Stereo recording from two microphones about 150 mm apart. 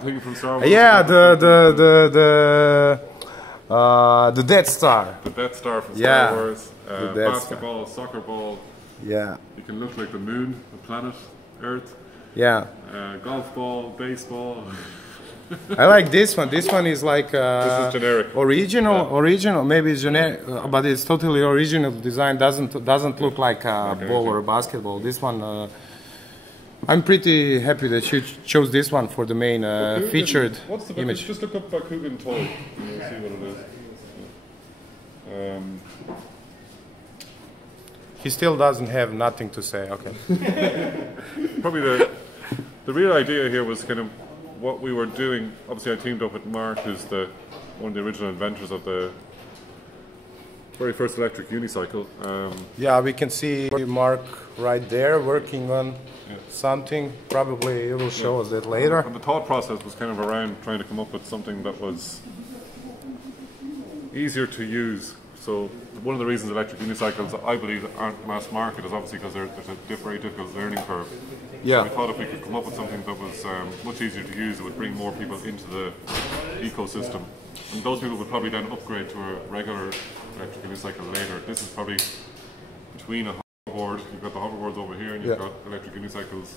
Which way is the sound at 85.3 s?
40° left (ahead or behind).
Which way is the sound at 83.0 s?
5° right (ahead or behind).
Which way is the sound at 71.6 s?
35° left (ahead or behind).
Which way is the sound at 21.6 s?
Centre (ahead or behind).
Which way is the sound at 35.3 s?
5° left (ahead or behind).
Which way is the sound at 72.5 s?
Centre (ahead or behind).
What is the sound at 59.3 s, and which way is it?
Speech, centre (ahead or behind).